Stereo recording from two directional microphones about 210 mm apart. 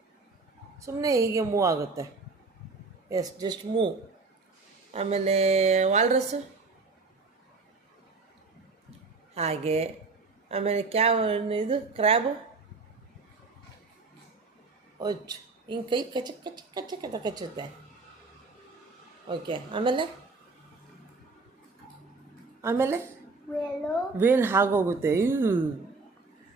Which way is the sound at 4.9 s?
30° right (ahead or behind).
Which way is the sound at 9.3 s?
30° right (ahead or behind).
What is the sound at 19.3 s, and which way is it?
Speech, 20° right (ahead or behind).